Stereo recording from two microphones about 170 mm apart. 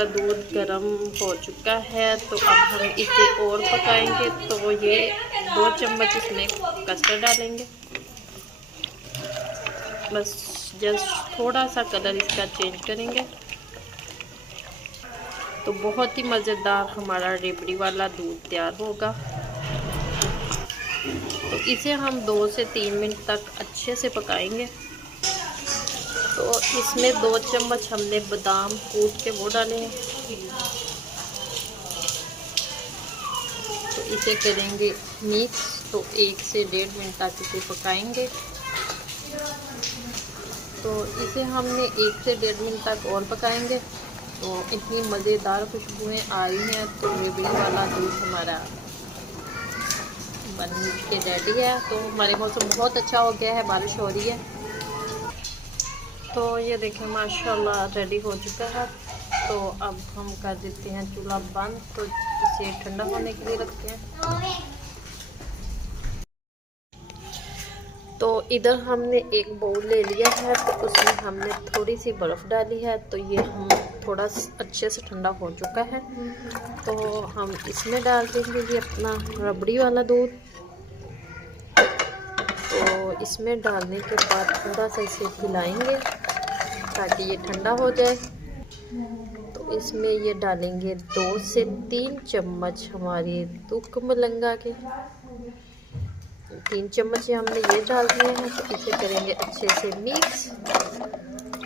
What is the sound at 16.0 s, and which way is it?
Speech, 5° right (ahead or behind).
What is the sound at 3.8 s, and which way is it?
Speech, centre (ahead or behind).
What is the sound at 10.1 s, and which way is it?
Speech, 5° right (ahead or behind).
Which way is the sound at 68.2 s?
15° right (ahead or behind).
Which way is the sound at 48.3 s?
15° right (ahead or behind).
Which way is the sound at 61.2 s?
15° right (ahead or behind).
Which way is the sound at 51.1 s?
15° right (ahead or behind).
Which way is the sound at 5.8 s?
Centre (ahead or behind).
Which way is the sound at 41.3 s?
15° right (ahead or behind).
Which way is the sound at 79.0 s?
20° right (ahead or behind).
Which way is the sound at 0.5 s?
Centre (ahead or behind).